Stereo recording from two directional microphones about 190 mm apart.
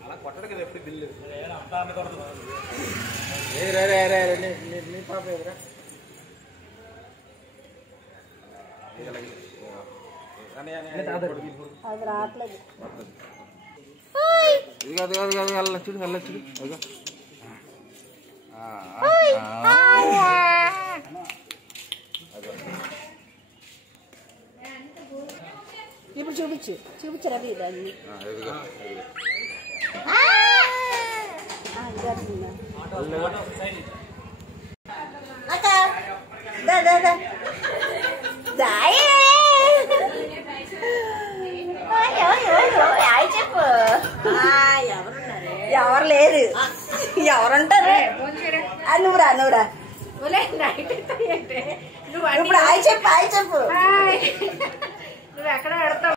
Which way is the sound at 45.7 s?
10° right (ahead or behind).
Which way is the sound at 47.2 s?
Centre (ahead or behind).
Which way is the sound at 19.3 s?
5° left (ahead or behind).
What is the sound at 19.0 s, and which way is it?
Cattle, 20° right (ahead or behind).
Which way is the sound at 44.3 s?
20° left (ahead or behind).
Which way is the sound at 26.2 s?
25° right (ahead or behind).